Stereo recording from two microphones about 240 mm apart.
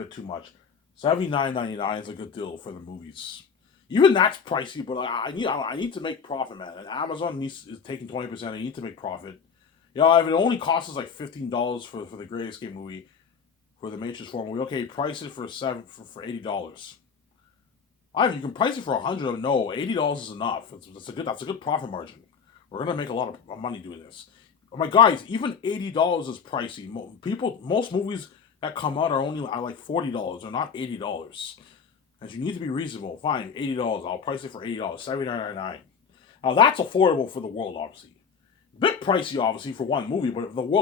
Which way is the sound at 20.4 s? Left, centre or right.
Centre.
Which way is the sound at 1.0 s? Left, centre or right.
Left.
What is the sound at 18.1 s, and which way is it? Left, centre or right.
Speech, centre.